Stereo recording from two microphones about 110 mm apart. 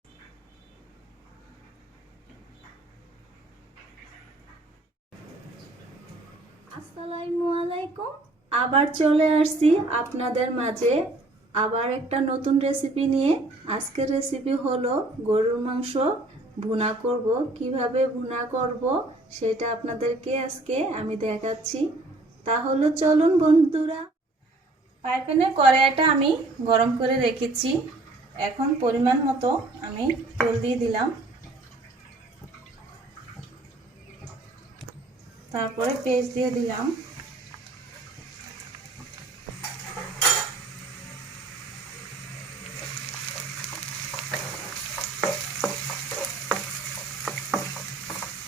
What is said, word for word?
আসসালামু আলাইকুম। আবার চলে আসছি আপনাদের মাঝে আবার একটা নতুন রেসিপি নিয়ে। আজকের রেসিপি হলো গরুর মাংস ভুনা করব। কিভাবে ভুনা করব সেটা আপনাদেরকে আজকে আমি দেখাচ্ছি। তাহলে চলুন বন্ধুরা। ফ্রাইপ্যানে কড়াইটা আমি গরম করে রেখেছি। এখন পরিমাণ মতো আমি তেল দিয়ে দিলাম। তারপরে পেঁয়াজ দিয়ে দিলাম।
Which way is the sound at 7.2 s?
60° right (ahead or behind).